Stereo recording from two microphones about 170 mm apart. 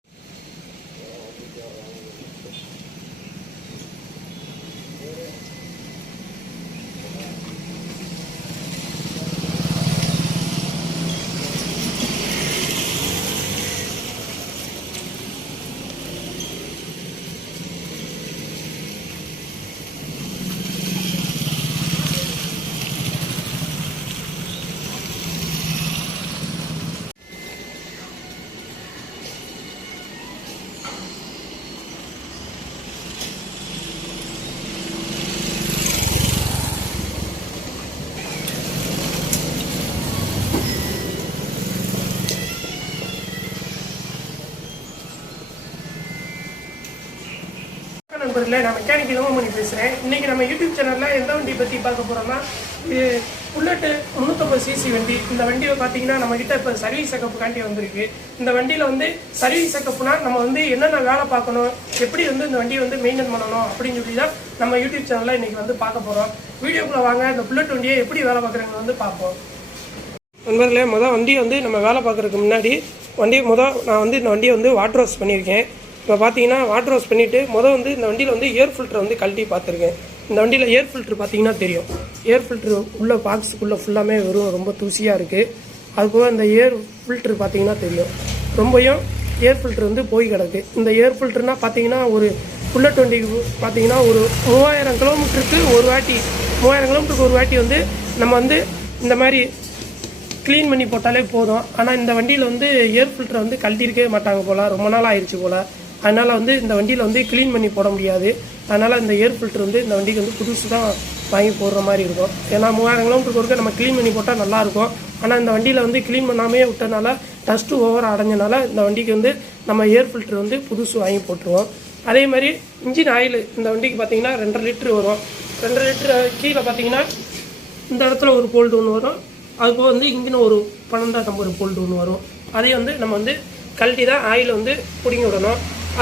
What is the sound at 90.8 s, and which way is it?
Speech, 15° right (ahead or behind).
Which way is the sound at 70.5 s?
Centre (ahead or behind).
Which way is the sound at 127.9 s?
15° left (ahead or behind).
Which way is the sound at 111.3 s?
10° right (ahead or behind).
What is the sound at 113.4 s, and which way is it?
A woman's voice, 10° right (ahead or behind).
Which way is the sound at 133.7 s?
Centre (ahead or behind).